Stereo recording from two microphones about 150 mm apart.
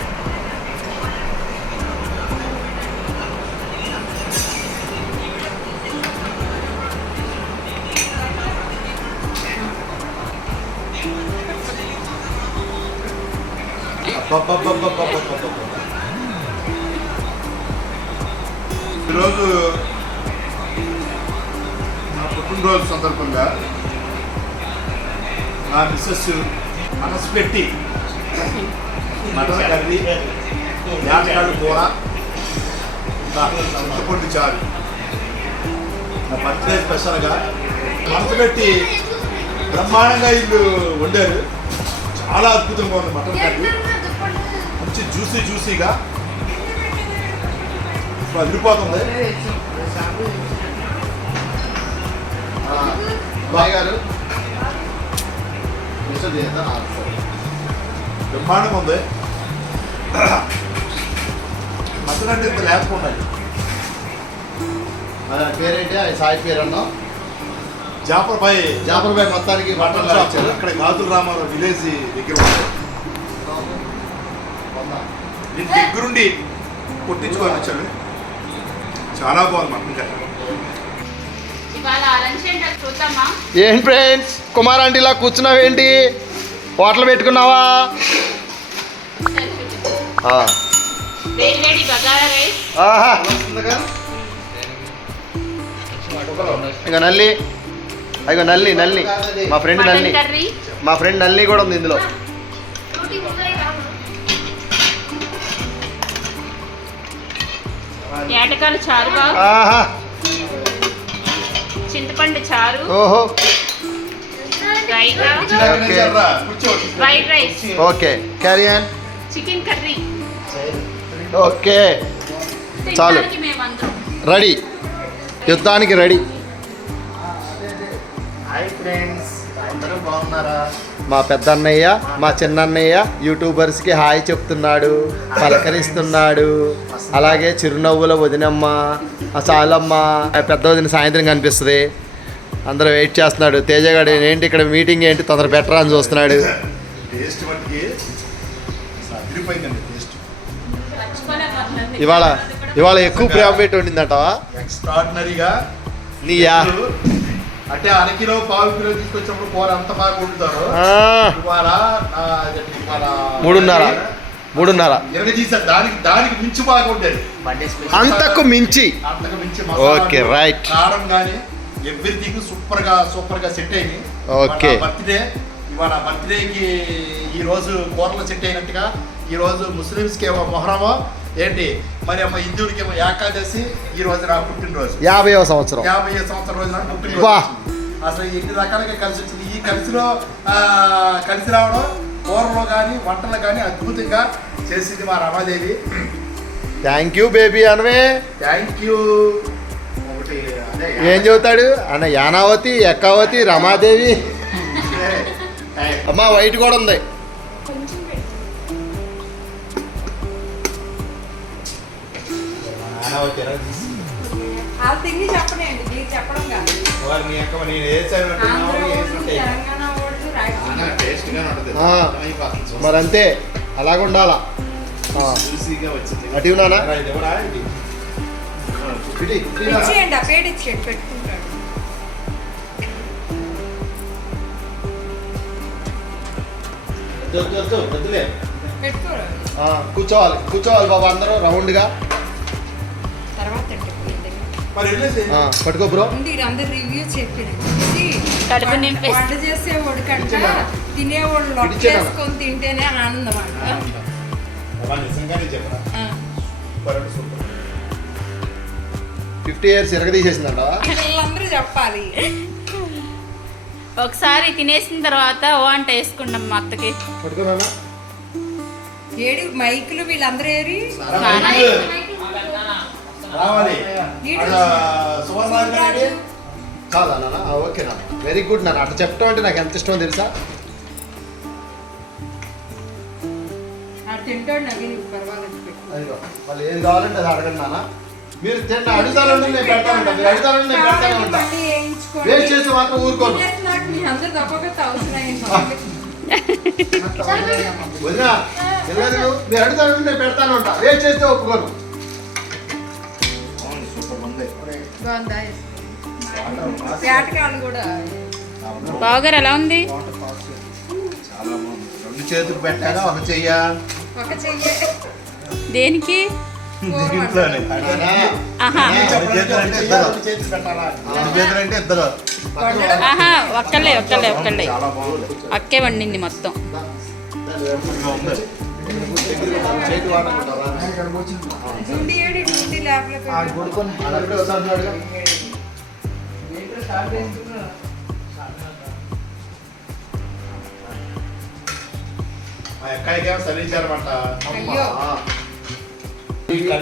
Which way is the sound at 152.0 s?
Centre (ahead or behind).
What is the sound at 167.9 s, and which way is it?
Speech, 20° right (ahead or behind).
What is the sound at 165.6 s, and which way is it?
Speech, 35° right (ahead or behind).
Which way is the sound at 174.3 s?
Centre (ahead or behind).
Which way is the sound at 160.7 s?
5° right (ahead or behind).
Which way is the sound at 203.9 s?
20° left (ahead or behind).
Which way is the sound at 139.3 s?
10° left (ahead or behind).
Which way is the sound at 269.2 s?
85° right.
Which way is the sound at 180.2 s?
Centre (ahead or behind).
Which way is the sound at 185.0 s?
10° right (ahead or behind).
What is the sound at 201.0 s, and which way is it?
A man's voice, 5° left (ahead or behind).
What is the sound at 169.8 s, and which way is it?
Speech, 10° right (ahead or behind).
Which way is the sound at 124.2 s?
Centre (ahead or behind).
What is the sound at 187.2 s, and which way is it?
A man's voice, 5° right (ahead or behind).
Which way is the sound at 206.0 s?
90° right.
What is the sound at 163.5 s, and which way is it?
Speech, centre (ahead or behind).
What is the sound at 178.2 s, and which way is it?
Speech, 5° left (ahead or behind).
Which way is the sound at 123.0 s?
5° left (ahead or behind).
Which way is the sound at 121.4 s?
10° right (ahead or behind).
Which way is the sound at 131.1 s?
Centre (ahead or behind).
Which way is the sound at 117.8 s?
15° right (ahead or behind).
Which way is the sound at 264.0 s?
15° left (ahead or behind).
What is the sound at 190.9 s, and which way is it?
Speech, 15° right (ahead or behind).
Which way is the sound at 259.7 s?
90° right.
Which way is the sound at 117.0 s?
10° left (ahead or behind).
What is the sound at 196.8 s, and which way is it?
A man's voice, 5° right (ahead or behind).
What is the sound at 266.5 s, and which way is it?
A woman's voice, 15° left (ahead or behind).